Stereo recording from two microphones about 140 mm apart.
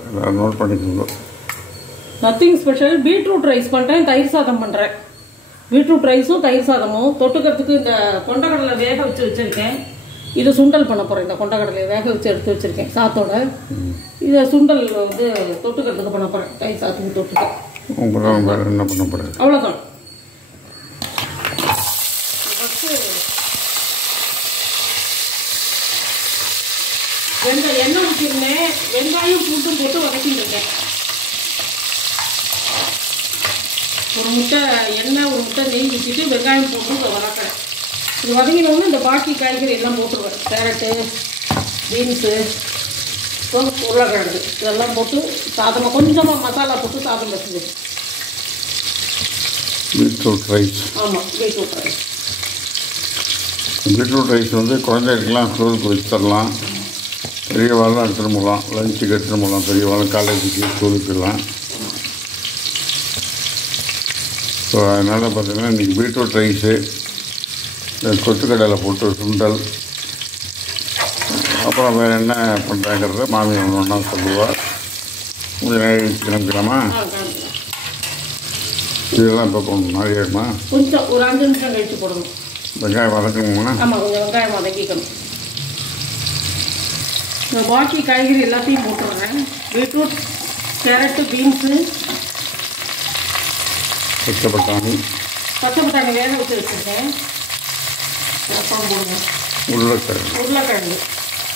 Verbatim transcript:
எல்லாரும் நோட் பண்ணிக்கோங்க. Nothing special. Beetroot rice பண்ணுறேன், தயிர் சாதம் பண்ணுறேன். பீட்ரூட் ரைஸும் தயிர் சாதமும் தொட்டுக்கிறதுக்கு இந்த கொண்டக்கடலை வேக வச்சு வச்சுருக்கேன். இதை சுண்டல் பண்ண போகிறேன். இந்த கொண்டக்கடலையை வேக வச்சு எடுத்து வச்சுருக்கேன் சாத்தோட. இதை சுண்டல் வந்து தொட்டுக்கிறதுக்கு பண்ண போகிறேன், தயிர் சாதத்துக்கு தொட்டுக்க. என்ன பண்ண போகிறேன்? அவ்வளோதான். ஃபஸ்ட்டு வெந்த எண்ணெய் ஊற்றிருந்தேன், வெங்காயம் பூண்டும் போட்டு வதக்கிட்டு இருக்கேன். ஒரு முட்டை எண்ணெய், ஒரு முட்டை நெய் ஊற்றிட்டு வெங்காயம் போட்டு இதை வதக்கிறேன். இது வதங்கினோன்னு இந்த பாக்கி காய்கறி எல்லாம் போட்டுருவேன். கேரட்டு, பீன்ஸு, உருளைக்கிழங்கு இதெல்லாம் போட்டு சாதமாக கொஞ்சமாக மசாலா போட்டு சாதம் வச்சுது. Beetroot rice. ஆமாம், பீட்ரூட் ரைஸ். பீட்ரூட் ரைஸ் வந்து குழந்தைகளுக்கெல்லாம் ஸ்கூலுக்கு வச்சு தரலாம். பெரிய வாழை எடுத்துகிட்டு போகலாம், லஞ்சுக்கு எடுத்துகிட்டு போகலாம். பெரிய வாழை காலேஜுக்கு ஸ்கூலுக்குலாம். ஸோ அதனால் பார்த்திங்கன்னா இன்றைக்கி பீட்ரூட் ரைஸு, கொத்துக்கடலை போட்டு சுண்டல், அப்புறம் வேறு என்ன பண்ணுறாங்கிறத மாமி ஒன்றா சொல்லுவாள். கொஞ்சம் நேரம் கிளம்பிக்கலாமா? இதெல்லாம் இப்போ போடணும், நிறையமா? கொஞ்சம் ஒரு அஞ்சு நிமிஷம் கழிச்சு போடணும். வெங்காயம் வதக்கணுமா? ஆமாம், கொஞ்சம் வெங்காயம் வதக்கிக்கணும். இந்த பாக்கி காய்கறி எல்லாத்தையும் போட்டுருவேன். பீட்ரூட், கேரட்டு, பீன்ஸு, பச்சை பட்டாணி. பச்சை பட்டாணி வேக வச்சு வச்சுருக்கேன். அப்புறம் போடுவேன் உருளைக்கிழங்கு. உருளைக்கிழங்கு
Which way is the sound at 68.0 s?
10° left (ahead or behind).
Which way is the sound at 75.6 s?
10° left (ahead or behind).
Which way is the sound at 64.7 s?
5° left (ahead or behind).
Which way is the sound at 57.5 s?
10° left (ahead or behind).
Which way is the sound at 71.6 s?
5° left (ahead or behind).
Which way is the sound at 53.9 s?
5° left (ahead or behind).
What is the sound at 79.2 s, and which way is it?
Speech, 20° left (ahead or behind).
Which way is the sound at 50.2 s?
5° left (ahead or behind).